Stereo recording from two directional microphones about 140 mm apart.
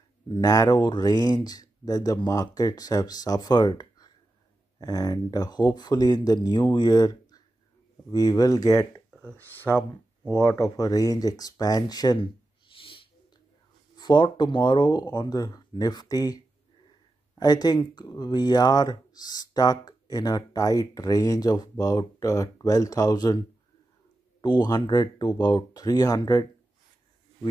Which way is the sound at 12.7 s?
40° left (ahead or behind).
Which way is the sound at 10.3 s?
20° left (ahead or behind).